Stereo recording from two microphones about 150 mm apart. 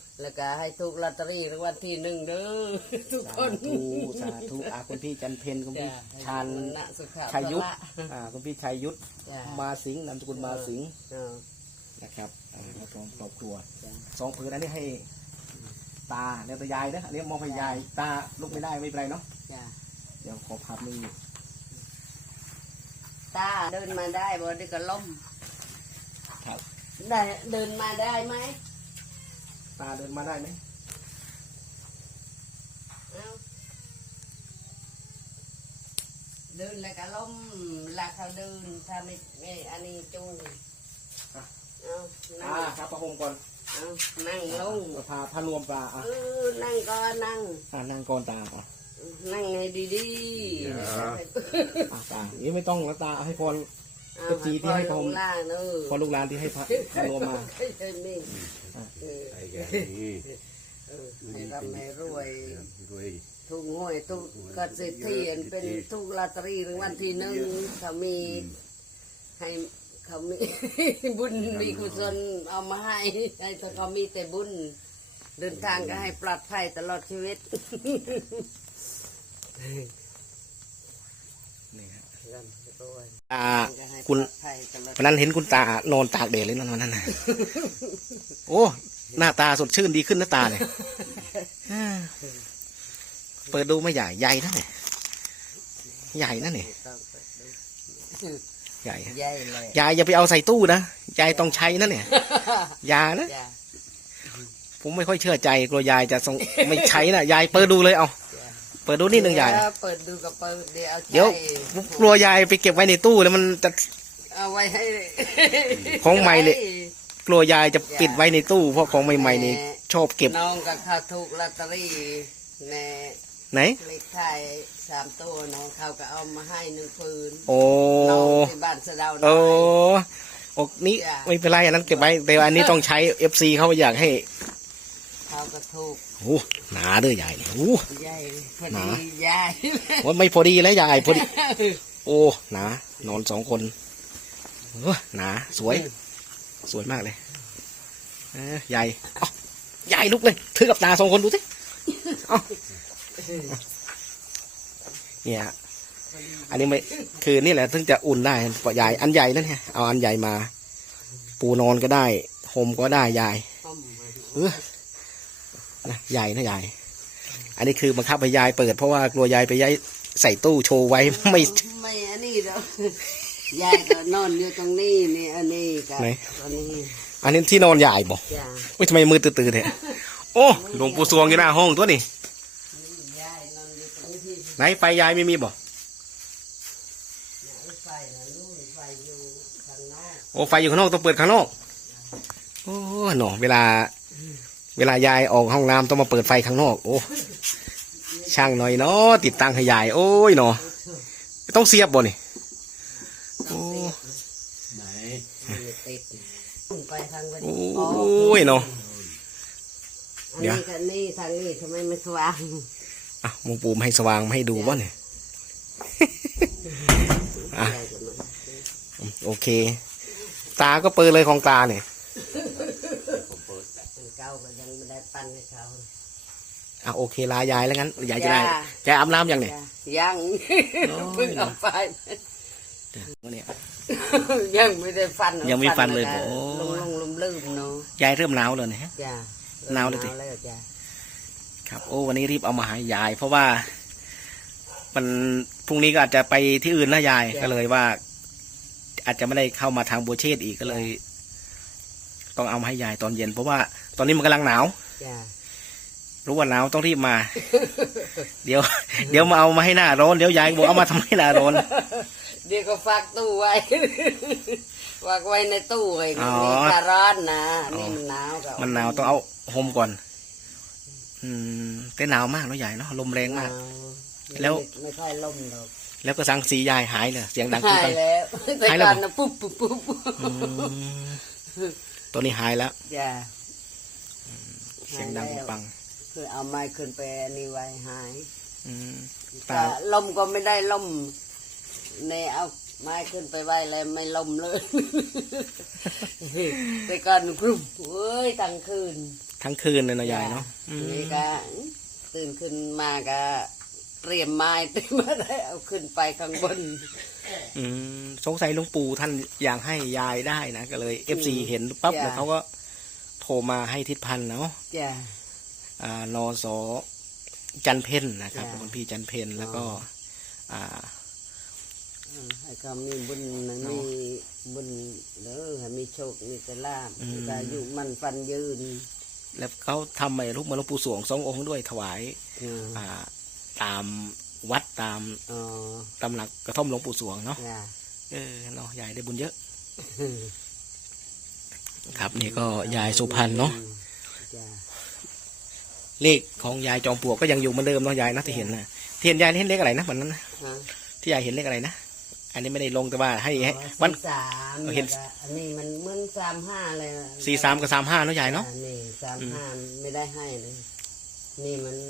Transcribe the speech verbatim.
แล้วก็ให้ถูกลอตเตอรี่รางวัลที่หนึ่งเด้อทุกคนสาธุอาคุณพี่จันเพ็ญคุณพี่ชันชัยยุทธอ่าคุณพี่ชัยยุทธมาสิงห์นามสกุลมาสิงห์นะครับมาพร้อมครอบครัวสองผืนอันนี้ให้ตาเนี่ยตายายนะอันนี้มองไปยายตาลุกไม่ได้ไม่เป็นไรเนาะเดี๋ยวขอภาพนี้ตาเดินมาได้บ่ได้ก็ล้มครับได้เดินมาได้ไหมตาเดินมาได้ไหมเดินแล้วก็ล้มลากเขาเดินถ้าไม่ไม่อันนี้จูงเอานั่งครับประหงก่อนเอานั่งลงพาพารวมปลาเออนั่งก่อนนั่งอ่านั่งก่อนตานั่งไงดีๆตานี่ไม่ต้องแล้วตาให้พรกระจีที่ให้พรพรลูกหลานที่ให้พารวมมาให้ร่ำให้รวยทุกหวยทุกเกษตรที่เป็นทุกลอตเตอรี่รางวัลที่หนึ่งเขามีให้เขามีบุญมีกุศลเอามาให้ให้เขามีแต่บุญเดินทางก็ให้ปลอดภัยตลอดชีวิตนี่ครับตาคุณวันนั้นเห็นคุณตานอนตากแดดเลยนั่นวันนั้นนะโอ้หน้าตาสดชื่นดีขึ้นหน้าตาเนี่ยเปิดดูไม่ใหญ่ใหญ่นะเนี่ยใหญ่นะเนี่ยใหญ่ยายอย่าไปเอาใส่ตู้นะยายต้องใช้นะเนี่ยยานะผมไม่ค่อยเชื่อใจกลัวยายจะส่งไม่ใช้นะยายเปิดดูเลยเอาเปิดดูนิดหนึ่งยายเปิดดูกับเปิดเดี๋ยวเดี๋ยวกลัวยายไปเก็บไว้ในตู้แล้วมันจะเอาไว้ให้ของใหม่เลยกลัวยายจะปิดไว้ในตู้เพราะของใหม่ๆนี่ชอบเก็บน้องกับข้าถูกลอตเตอรี่แม่ไหนเลขท้ายสามตัวน้องเขาก็เอามาให้หนึ่งปืนโอ้น้องที่บ้านสะเดาโอ้โอ้นี่ไม่เป็นไรอันนั้นเก็บไว้แต่อันนี้ต้องใช้เอฟซีเขาอยากให้เขาก็ถูกโอ้หนาด้วยใหญ่เลยโอ้ใหญ่พอดีใหญ่ว่าไม่พอดีแล้วใหญ่พอดีโอ้หนานอนสองคนเออหนาสวยสวยมากเลยเออใหญ่อ๋อใหญ่ลุกเลยถือกับตาสองคนดูสิอ๋อเนี่ยอันนี้ไม่คือนี่แหละถึงจะอุ่นได้ปะใหญ่อันใหญ่นั่นไงเอาอันใหญ่มาปูนอนก็ได้ห่มก็ได้ใหญ่เออนะใหญ่นะใหญ่อันนี้คือบังคับให้ยายเปิดเพราะว่ากลัวยายไปย้ายใส่ตู้โชว์ไว้ไม่ไม่อันนี้เด้อยายก็นอนอยู่ตรงนี้นี่อันนี้กับอันนี้อันนี้ที่นอนใหญ่บอกไม่ทำไมมือตื่นๆเนี่ยโอ้หลวงปู่สวงอยู่หน้าห้องตัวนี้ไหนไฟยายไม่มีบอก ไฟนะลูกไฟอยู่ข้างนอกโอ้ไฟอยู่ข้างนอกต้องเปิดข้างนอกโอ้หนอเวลาเวลายายออกห้องน้ำต้องมาเปิดไฟข้างนอกโอ้ช่างหน่อยเนาะติดตั้งให้ยายโอ้ยหนอต้องเสียบบ่นี่โอ้ไหนโอ้ยหนอเดี๋ยวนี่ทางนี้ทำไมไม่สว่างอ่ะมงปูมาให้สว่างมาให้ดูบ่เนี่ยอ่ะโอเคตาก็เปิดเลยของตาเนี่ยอ่ะโอเคลายายแล้วงั้นยายจะได้ยายอาบน้ำยังเนี่ยยังเพิ่งอาบไปเนี่ยยังไม่ได้ฟันยังไม่ฟันเลยโอ้ลงลมลื่นเนาะยายเริ่มหนาวเลยนะฮะหนาวเลยสิครับโอ้วันนี้รีบเอามาให้ยายเพราะว่ามันพรุ่งนี้ก็อาจจะไปที่อื่นนะยายก็เลยว่าอาจจะไม่ได้เข้ามาทางบัวเชษอีกก็เลยต้องเอามาให้ยายตอนเย็นเพราะว่าตอนนี้มันกำลังหนาวรู้ว่าหนาวต้องรีบมาเดี๋ยวเดี๋ยวมาเอามาให้หน้าร้อนเดี๋ยวยายบอกเอามาทำให้หน้าร้อนเดี๋ยวก็ฝากตู้ไว้ฝากไว้ในตู้ไว้นี่ถ้าร้อนนะนี่มันหนาวก็มันหนาวต้องเอาห่มก่อนอืมแต่หนาวมากแล้วใหญ่เนาะลมแรงมากแล้วไม่ค่อยลมหรอกแล้วก็สังสียายหายเลยเสียงดังขึ้นไปหายแล้วหายแล้วปุ๊บปุ๊บปุ๊บตัวนี้หายแล้วเสียงดังปังคือเอาไม้ขึ้นไปนี่ไว้หายแต่ลมก็ไม่ได้ลมในเอาไม้ขึ้นไปไว้เลยไม่ลมเลยแต่ก่อนกลุ่มเฮ้ยทั้งคืนทั้งคืนเลยนะยายเนาะนี่ก็ตื่นขึ้นมาก็เตรียมไม้เตรียมมาได้เอาขึ้นไปข้างบนสงสัยหลวงปู่ท่านอยากให้ยายได้นะก็เลยเอฟซีเห็นปั๊บแล้วเขาก็โทรมาให้ทิศพันธ์เนาะนอสจันเพ็ญนะครับคุณพี่จันเพ็ญแล้วก็ให้เขามีบุญมีบุญเด้อมีโชคมีลาภแต่อยู่มันฟันยืนแล้วเขาทำไอ้ลูกมาหลวงปู่สวงสององค์ด้วยถวายตามวัดตามตำหนักกระท่อมหลวงปู่สวงเนาะเออเนาะยายได้บุญเยอะครับนี่ก็ยายสุพรรณเนาะเลขของยายจอมปลวกก็ยังอยู่เหมือนเดิมเนาะยายนะที่เห็นนะที่เห็นยายเห็นเลขอะไรนะวันนั้นนะที่ยายเห็นเลขอะไรนะอันนี้ไม่ได้ลงแต่ว่าให้ให้วันสามเห็นอันนี้มันเหมือนสามห้าเลยสี่สามกับสามห้าเนาะยายเนาะนี่สามห้าไม่ได้ให้เลยนี่มัน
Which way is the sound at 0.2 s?
25° left (ahead or behind).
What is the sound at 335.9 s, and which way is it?
Speech, 5° left (ahead or behind).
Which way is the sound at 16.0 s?
15° right (ahead or behind).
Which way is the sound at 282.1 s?
Centre (ahead or behind).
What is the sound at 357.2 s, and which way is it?
Speech, centre (ahead or behind).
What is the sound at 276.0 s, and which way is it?
Speech, 10° left (ahead or behind).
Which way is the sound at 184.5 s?
15° right (ahead or behind).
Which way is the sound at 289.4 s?
20° left (ahead or behind).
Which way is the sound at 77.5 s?
Centre (ahead or behind).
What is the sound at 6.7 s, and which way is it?
Speech, 45° left (ahead or behind).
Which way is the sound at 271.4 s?
Centre (ahead or behind).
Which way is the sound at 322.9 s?
5° left (ahead or behind).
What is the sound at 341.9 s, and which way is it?
Speech, centre (ahead or behind).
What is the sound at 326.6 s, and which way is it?
Speech, 15° left (ahead or behind).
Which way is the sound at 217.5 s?
Centre (ahead or behind).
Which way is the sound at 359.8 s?
30° left (ahead or behind).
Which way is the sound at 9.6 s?
25° right (ahead or behind).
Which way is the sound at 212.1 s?
Centre (ahead or behind).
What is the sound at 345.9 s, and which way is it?
Speech, 55° left (ahead or behind).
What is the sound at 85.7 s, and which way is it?
A man's voice, 35° left (ahead or behind).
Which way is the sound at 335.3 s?
20° left (ahead or behind).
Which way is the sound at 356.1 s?
30° left (ahead or behind).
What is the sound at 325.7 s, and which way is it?
Cricket, 20° left (ahead or behind).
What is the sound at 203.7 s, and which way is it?
Cricket, 10° left (ahead or behind).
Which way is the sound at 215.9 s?
5° right (ahead or behind).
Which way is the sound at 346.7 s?
30° left (ahead or behind).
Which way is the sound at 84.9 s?
10° left (ahead or behind).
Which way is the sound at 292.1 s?
35° left (ahead or behind).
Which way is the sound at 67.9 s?
20° left (ahead or behind).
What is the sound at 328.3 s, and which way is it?
Cricket, 20° left (ahead or behind).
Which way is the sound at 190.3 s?
Centre (ahead or behind).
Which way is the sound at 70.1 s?
25° left (ahead or behind).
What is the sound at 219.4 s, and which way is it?
Speech, 20° left (ahead or behind).